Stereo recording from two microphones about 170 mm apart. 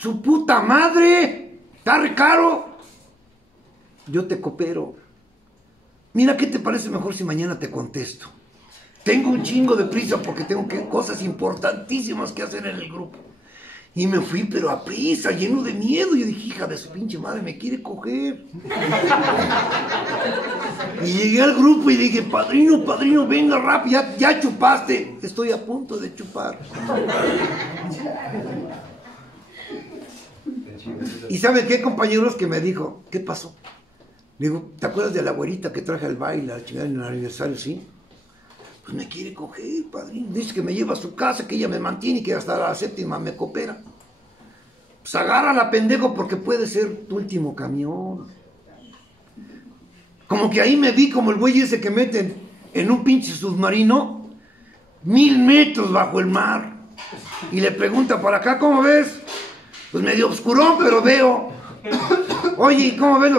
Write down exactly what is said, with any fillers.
¡Su puta madre! ¡Está re caro! Yo te coopero. Mira, ¿qué te parece mejor si mañana te contesto? Tengo un chingo de prisa porque tengo que, cosas importantísimas que hacer en el grupo. Y me fui, pero a prisa, lleno de miedo. Yo dije, hija de su pinche madre, me quiere coger. Y llegué al grupo y dije, padrino, padrino, venga rápido, ya, ya chupaste. Estoy a punto de chupar. ¿Y saben qué, compañeros? Que me dijo, ¿qué pasó? Le digo, ¿te acuerdas de la güerita que traje al baile, al chingada en el aniversario, sí? Pues me quiere coger, padrino. Dice que me lleva a su casa, que ella me mantiene y que hasta la séptima me coopera. Pues agárrala, pendejo, porque puede ser tu último camión. Como que ahí me vi como el güey ese que meten en un pinche submarino, mil metros bajo el mar. Y le pregunta, ¿para acá cómo ves? Pues medio oscurón, pero veo. Oye, ¿cómo ves los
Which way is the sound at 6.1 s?
10° right (ahead or behind).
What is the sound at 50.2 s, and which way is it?
Speech, 10° right (ahead or behind).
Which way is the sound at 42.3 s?
15° right (ahead or behind).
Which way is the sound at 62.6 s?
10° right (ahead or behind).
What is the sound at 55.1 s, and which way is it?
Speech, 10° right (ahead or behind).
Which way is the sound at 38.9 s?
15° right (ahead or behind).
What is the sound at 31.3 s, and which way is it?
A man's voice, 15° right (ahead or behind).